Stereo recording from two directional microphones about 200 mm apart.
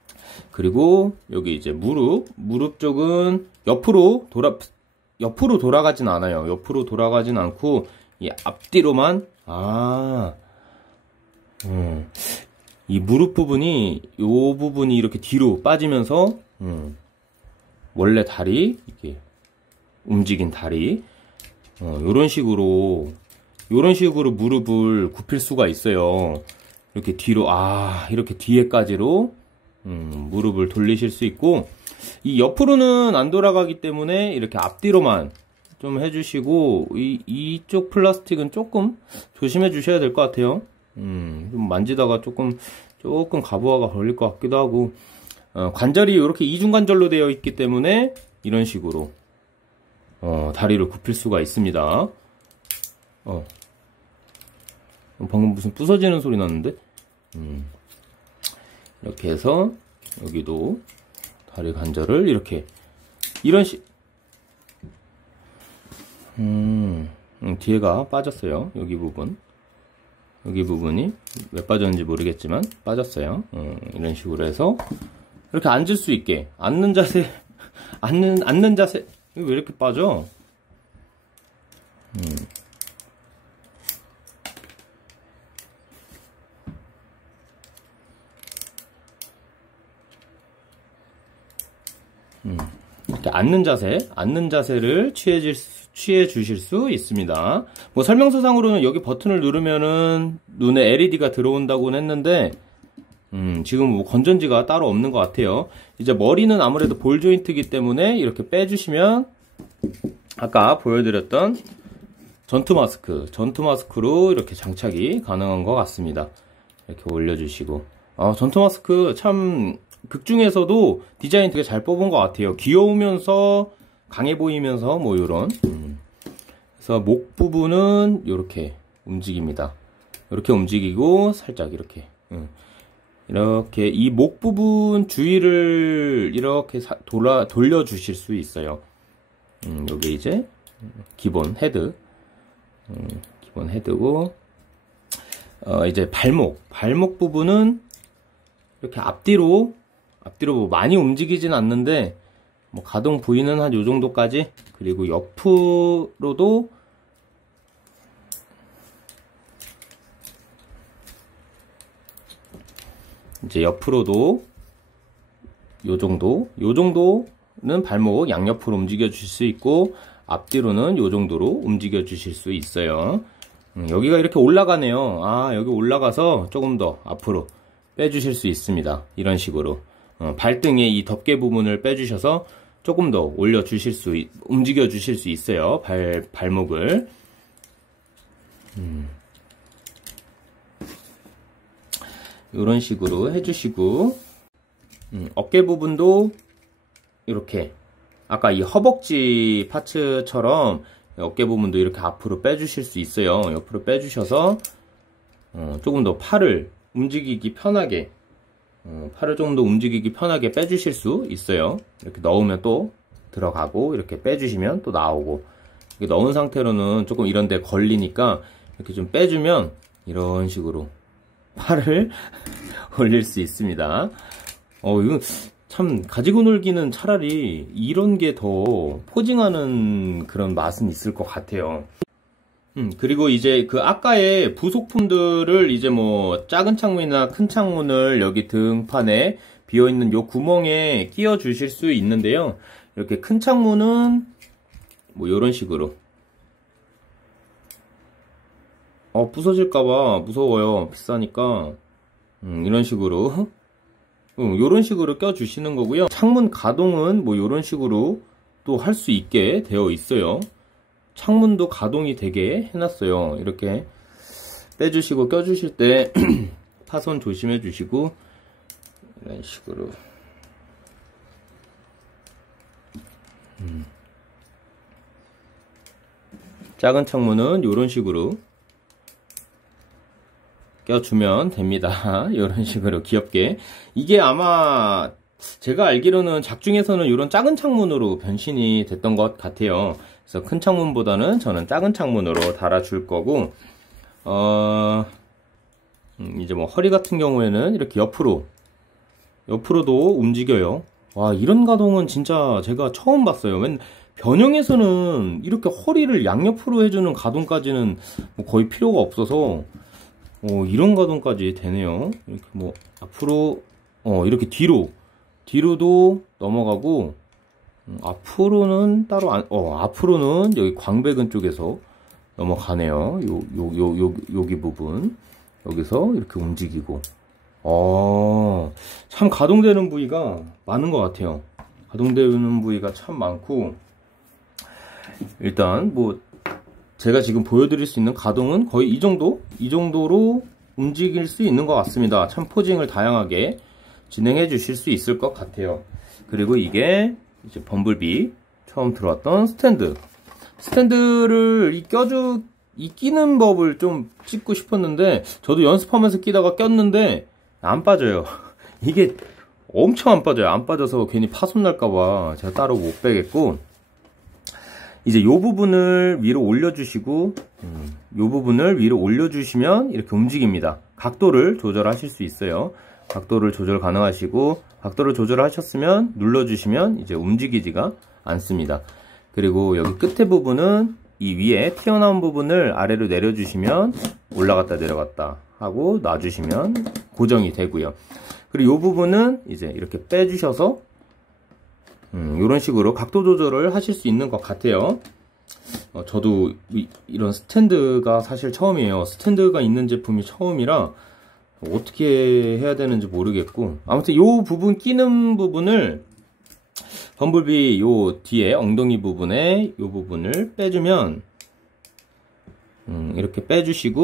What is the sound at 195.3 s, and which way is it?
Speech, 25° right (ahead or behind).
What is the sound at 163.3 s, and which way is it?
Speech, 35° right (ahead or behind).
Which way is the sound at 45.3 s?
25° right (ahead or behind).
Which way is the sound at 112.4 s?
35° right (ahead or behind).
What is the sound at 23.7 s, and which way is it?
Speech, 35° right (ahead or behind).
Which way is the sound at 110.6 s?
15° right (ahead or behind).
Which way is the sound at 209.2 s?
35° right (ahead or behind).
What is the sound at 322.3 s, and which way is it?
Speech, 30° right (ahead or behind).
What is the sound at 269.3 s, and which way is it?
Speech, 30° right (ahead or behind).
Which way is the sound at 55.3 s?
40° right (ahead or behind).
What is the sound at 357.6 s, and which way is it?
Speech, 10° right (ahead or behind).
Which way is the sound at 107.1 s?
40° right (ahead or behind).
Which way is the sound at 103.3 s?
35° right (ahead or behind).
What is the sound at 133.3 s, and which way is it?
Speech, 35° right (ahead or behind).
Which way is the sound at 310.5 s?
35° right (ahead or behind).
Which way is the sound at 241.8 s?
35° left (ahead or behind).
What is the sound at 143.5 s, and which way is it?
Speech, 30° right (ahead or behind).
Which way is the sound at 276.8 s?
10° right (ahead or behind).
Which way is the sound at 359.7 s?
Centre (ahead or behind).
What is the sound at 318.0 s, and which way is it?
Speech, 35° right (ahead or behind).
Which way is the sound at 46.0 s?
20° right (ahead or behind).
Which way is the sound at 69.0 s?
35° right (ahead or behind).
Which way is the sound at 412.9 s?
30° right (ahead or behind).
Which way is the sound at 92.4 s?
45° right (ahead or behind).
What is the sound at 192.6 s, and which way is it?
Speech, 25° right (ahead or behind).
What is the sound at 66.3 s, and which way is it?
Speech, 45° right (ahead or behind).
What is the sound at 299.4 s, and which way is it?
Speech, 30° right (ahead or behind).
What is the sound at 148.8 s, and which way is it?
Speech, 35° right (ahead or behind).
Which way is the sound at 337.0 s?
20° right (ahead or behind).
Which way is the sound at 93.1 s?
25° right (ahead or behind).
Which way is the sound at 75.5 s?
25° right (ahead or behind).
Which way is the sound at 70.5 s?
35° right (ahead or behind).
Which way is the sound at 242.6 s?
5° left (ahead or behind).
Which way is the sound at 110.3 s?
Centre (ahead or behind).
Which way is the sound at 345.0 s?
20° right (ahead or behind).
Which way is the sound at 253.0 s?
25° right (ahead or behind).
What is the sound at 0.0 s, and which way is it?
Speech, 25° right (ahead or behind).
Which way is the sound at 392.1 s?
15° right (ahead or behind).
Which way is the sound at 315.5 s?
25° right (ahead or behind).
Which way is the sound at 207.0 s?
25° right (ahead or behind).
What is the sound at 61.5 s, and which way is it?
Speech, 25° right (ahead or behind).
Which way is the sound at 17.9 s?
25° right (ahead or behind).